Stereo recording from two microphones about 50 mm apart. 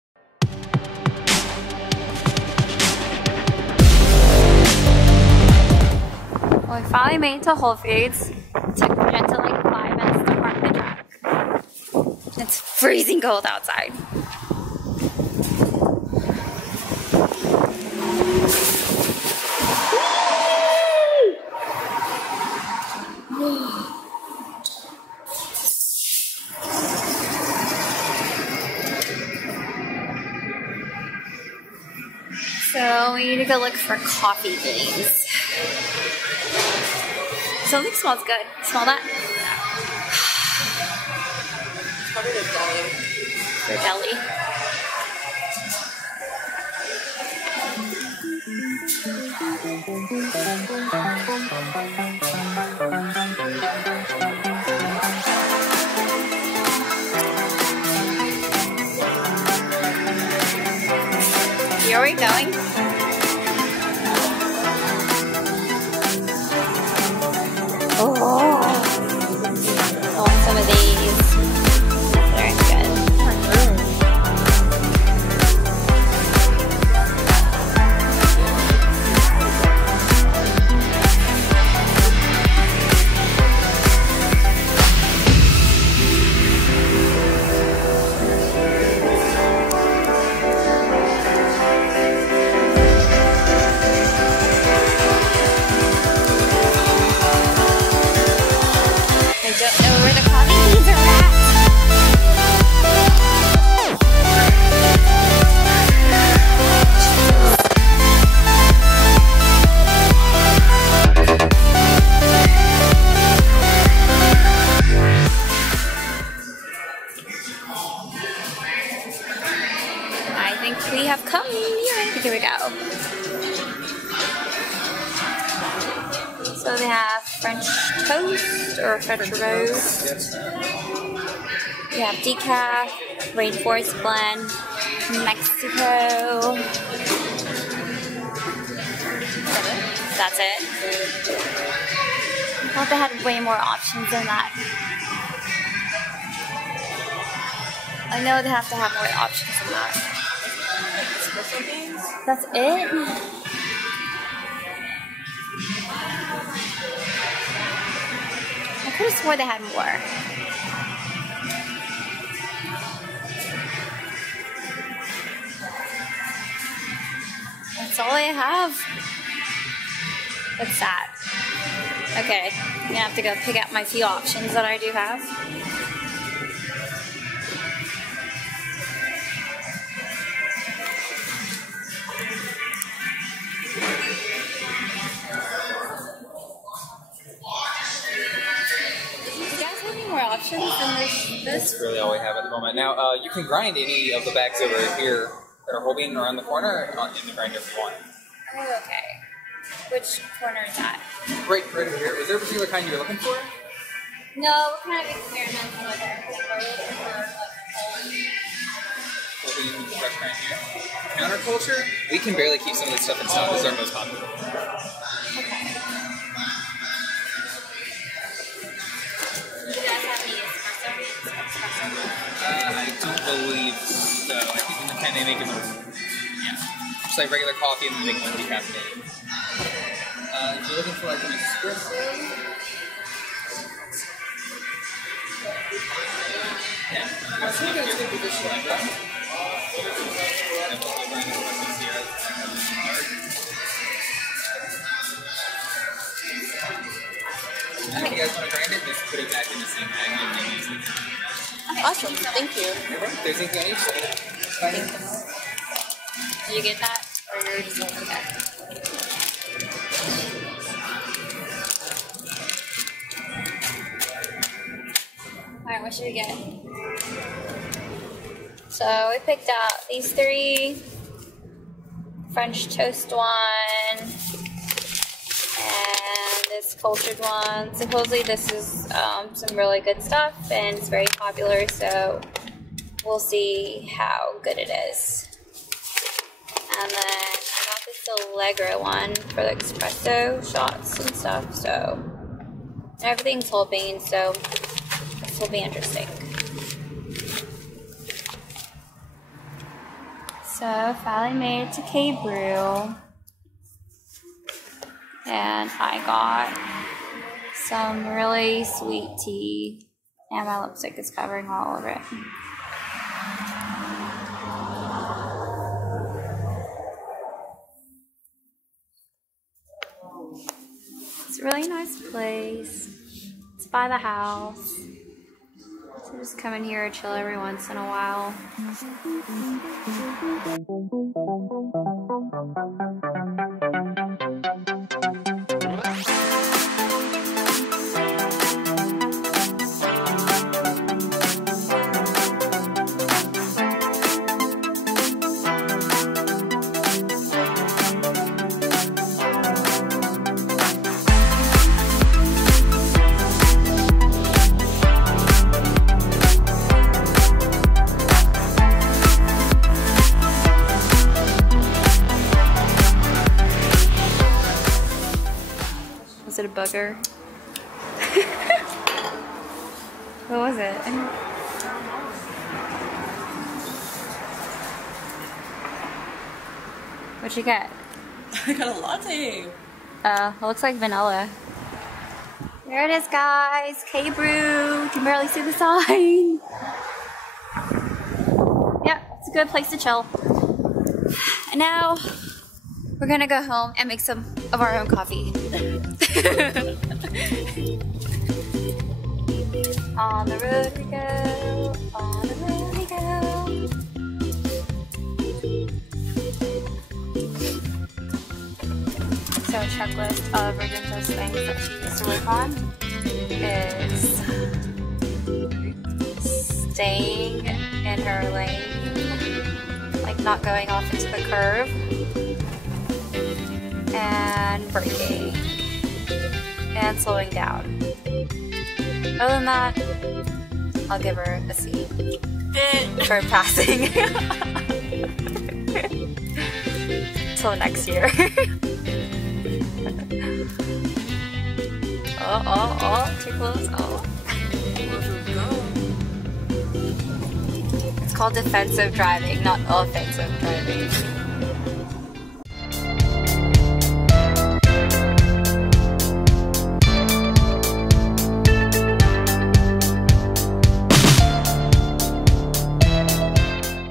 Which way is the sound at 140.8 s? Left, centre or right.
Right.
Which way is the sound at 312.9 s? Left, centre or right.
Centre.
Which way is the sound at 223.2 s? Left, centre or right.
Centre.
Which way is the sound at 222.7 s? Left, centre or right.
Left.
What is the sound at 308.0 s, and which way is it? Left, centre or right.
A woman's voice, centre.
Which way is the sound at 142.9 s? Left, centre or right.
Centre.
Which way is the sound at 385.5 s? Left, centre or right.
Centre.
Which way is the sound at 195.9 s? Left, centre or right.
Left.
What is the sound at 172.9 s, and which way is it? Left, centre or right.
Speech, centre.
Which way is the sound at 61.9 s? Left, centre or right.
Centre.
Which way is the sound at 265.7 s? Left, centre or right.
Centre.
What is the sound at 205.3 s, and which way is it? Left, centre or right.
A man's voice, left.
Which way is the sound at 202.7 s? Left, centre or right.
Right.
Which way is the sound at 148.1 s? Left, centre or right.
Centre.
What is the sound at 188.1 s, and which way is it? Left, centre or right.
Music, centre.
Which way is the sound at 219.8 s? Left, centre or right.
Left.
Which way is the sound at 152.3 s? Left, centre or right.
Right.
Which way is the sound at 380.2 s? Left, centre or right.
Centre.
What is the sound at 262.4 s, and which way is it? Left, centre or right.
Crumpling, left.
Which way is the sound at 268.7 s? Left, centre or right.
Centre.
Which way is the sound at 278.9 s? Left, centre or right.
Centre.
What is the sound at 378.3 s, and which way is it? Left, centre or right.
A woman's voice, centre.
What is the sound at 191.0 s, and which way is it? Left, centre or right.
Speech, left.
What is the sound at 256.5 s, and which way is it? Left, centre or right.
Speech, centre.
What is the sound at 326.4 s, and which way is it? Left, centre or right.
Speech, centre.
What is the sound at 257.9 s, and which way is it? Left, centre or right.
A woman's voice, centre.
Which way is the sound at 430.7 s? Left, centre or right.
Centre.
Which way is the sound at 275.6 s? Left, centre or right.
Centre.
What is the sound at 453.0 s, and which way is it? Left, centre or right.
Music, centre.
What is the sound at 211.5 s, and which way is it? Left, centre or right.
Speech, centre.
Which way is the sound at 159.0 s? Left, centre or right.
Centre.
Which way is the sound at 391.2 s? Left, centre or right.
Left.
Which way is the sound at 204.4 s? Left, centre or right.
Centre.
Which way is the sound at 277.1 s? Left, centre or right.
Centre.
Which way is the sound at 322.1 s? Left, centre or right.
Centre.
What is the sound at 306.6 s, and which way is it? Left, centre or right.
Speech, centre.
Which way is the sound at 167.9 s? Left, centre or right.
Centre.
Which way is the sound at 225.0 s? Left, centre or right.
Left.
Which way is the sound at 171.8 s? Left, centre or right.
Centre.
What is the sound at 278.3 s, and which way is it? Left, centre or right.
Music, centre.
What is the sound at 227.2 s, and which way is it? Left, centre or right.
Speech, left.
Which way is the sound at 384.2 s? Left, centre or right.
Centre.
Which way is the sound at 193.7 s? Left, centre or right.
Centre.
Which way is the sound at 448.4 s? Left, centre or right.
Centre.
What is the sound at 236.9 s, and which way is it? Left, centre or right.
Speech, centre.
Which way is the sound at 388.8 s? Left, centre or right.
Centre.